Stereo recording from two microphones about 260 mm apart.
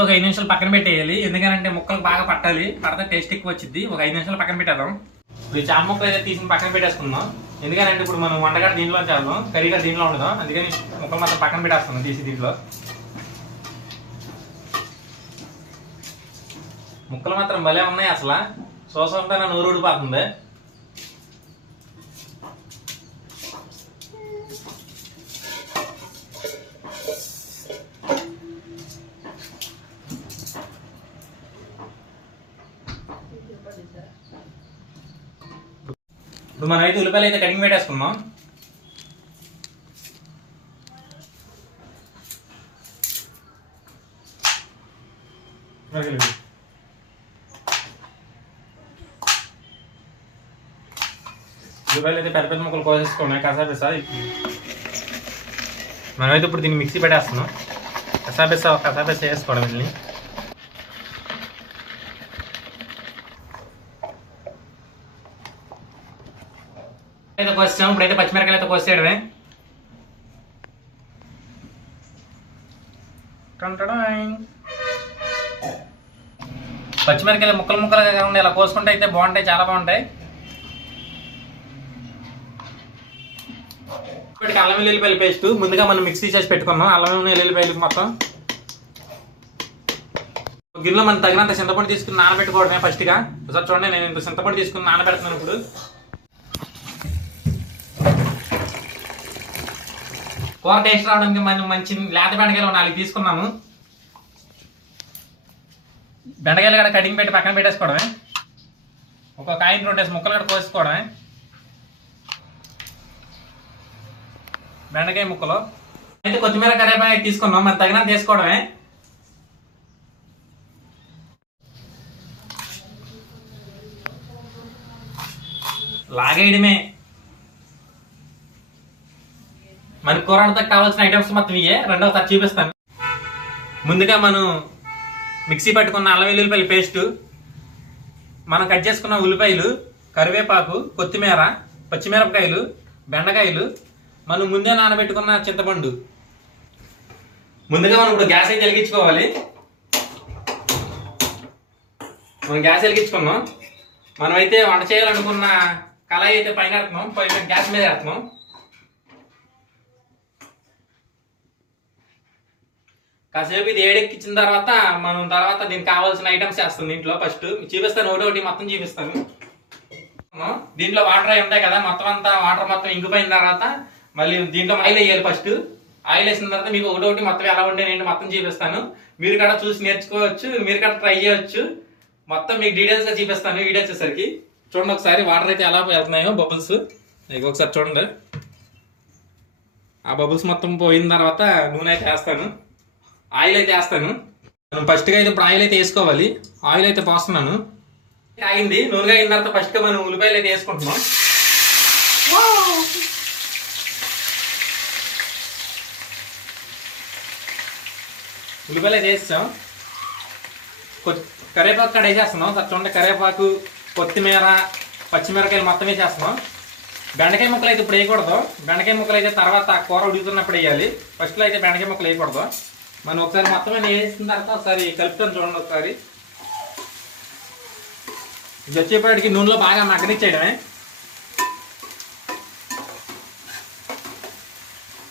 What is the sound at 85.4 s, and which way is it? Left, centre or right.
Speech, centre.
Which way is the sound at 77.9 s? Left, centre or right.
Centre.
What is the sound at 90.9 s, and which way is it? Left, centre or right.
Speech, centre.